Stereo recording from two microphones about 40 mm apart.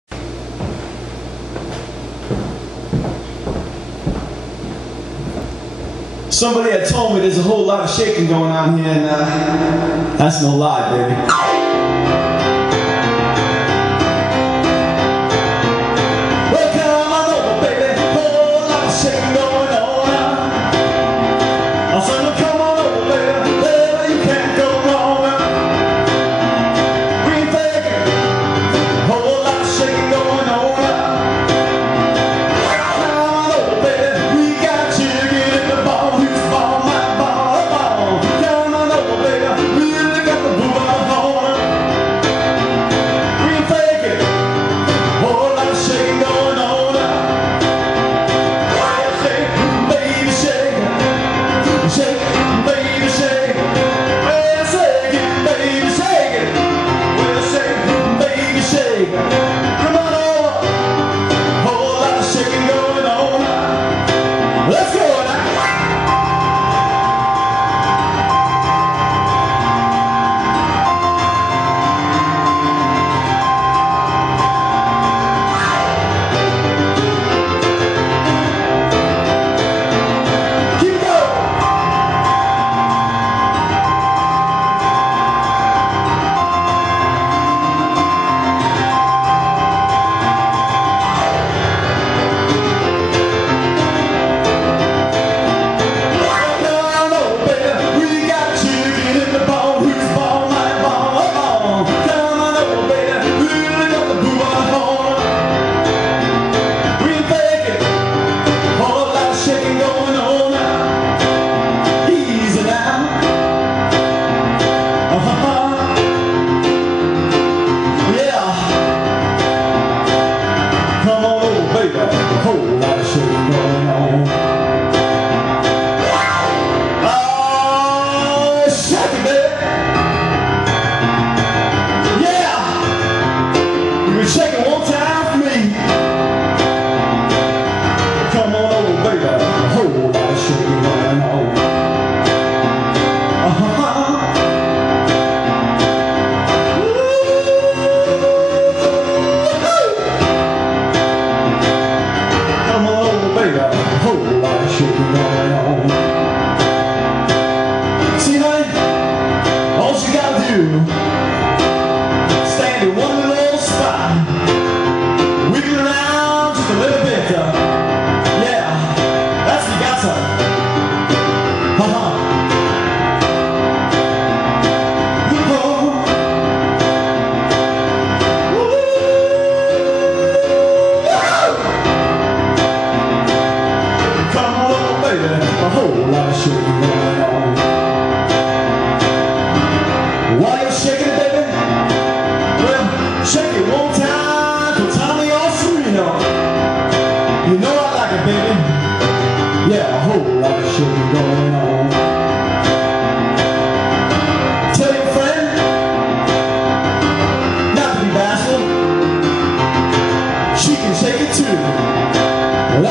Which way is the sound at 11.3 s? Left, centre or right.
Centre.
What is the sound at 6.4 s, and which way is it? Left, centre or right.
A man's voice, centre.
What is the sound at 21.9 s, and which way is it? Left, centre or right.
Music, centre.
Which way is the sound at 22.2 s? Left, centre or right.
Centre.